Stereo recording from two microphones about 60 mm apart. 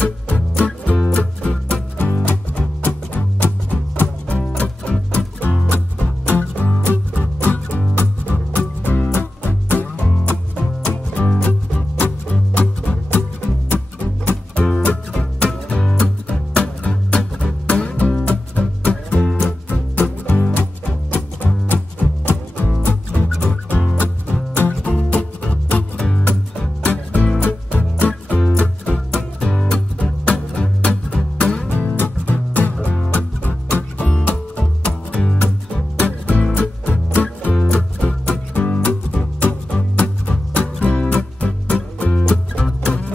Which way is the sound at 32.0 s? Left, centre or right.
Left.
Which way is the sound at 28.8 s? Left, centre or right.
Centre.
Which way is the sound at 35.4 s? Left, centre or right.
Left.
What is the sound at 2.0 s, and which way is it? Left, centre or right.
Music, left.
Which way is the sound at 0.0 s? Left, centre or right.
Left.